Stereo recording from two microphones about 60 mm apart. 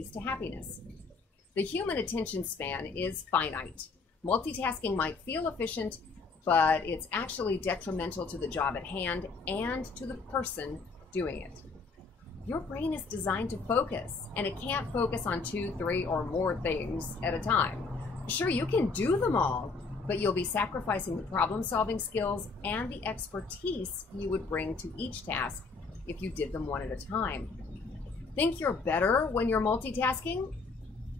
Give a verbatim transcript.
to happiness. The human attention span is finite. Multitasking might feel efficient, but it's actually detrimental to the job at hand and to the person doing it. Your brain is designed to focus, and it can't focus on two, three, or more things at a time. Sure, you can do them all, but you'll be sacrificing the problem-solving skills and the expertise you would bring to each task if you did them one at a time. Think you're better when you're multitasking?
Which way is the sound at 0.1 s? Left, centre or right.
Left.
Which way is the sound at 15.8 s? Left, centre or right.
Left.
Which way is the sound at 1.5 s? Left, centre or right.
Left.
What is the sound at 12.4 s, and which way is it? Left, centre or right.
A woman's voice, left.